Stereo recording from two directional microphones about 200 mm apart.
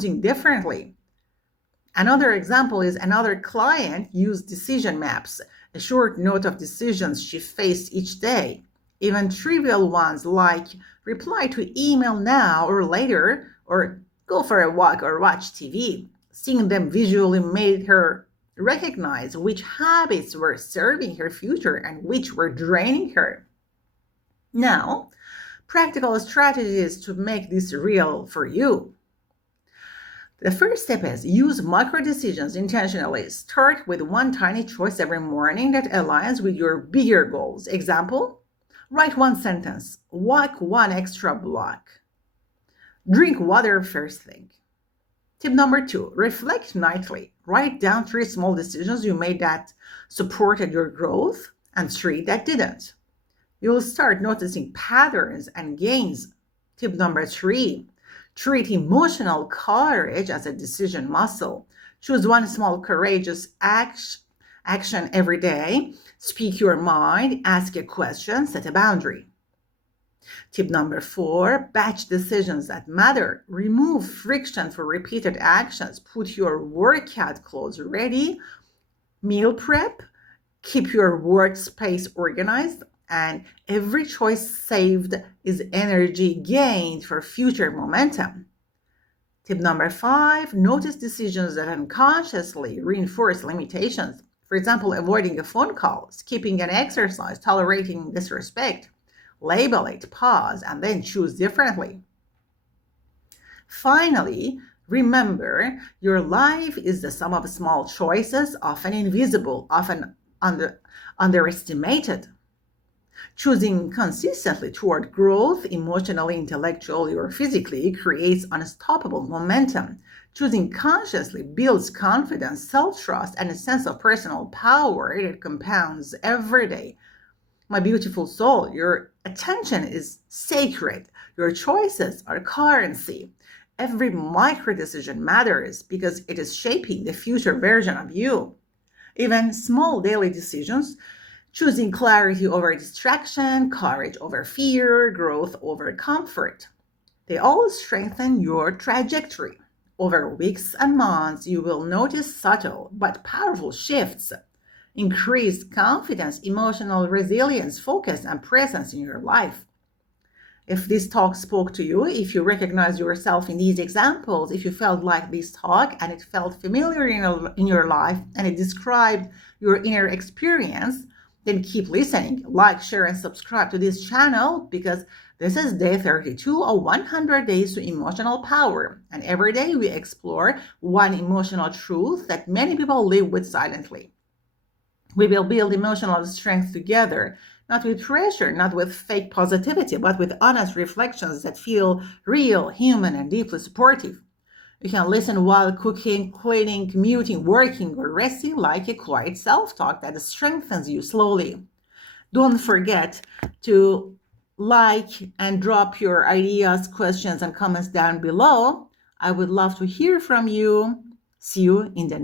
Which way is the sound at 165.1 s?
20° left (ahead or behind).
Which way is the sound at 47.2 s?
20° left (ahead or behind).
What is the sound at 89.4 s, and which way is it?
Speech, 15° left (ahead or behind).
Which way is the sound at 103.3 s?
15° left (ahead or behind).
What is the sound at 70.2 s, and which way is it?
Speech, 20° left (ahead or behind).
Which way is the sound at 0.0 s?
20° left (ahead or behind).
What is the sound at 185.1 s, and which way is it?
Speech, 20° left (ahead or behind).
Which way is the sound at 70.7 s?
20° left (ahead or behind).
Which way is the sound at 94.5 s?
20° left (ahead or behind).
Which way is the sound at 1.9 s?
15° left (ahead or behind).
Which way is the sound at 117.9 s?
20° left (ahead or behind).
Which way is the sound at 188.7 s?
20° left (ahead or behind).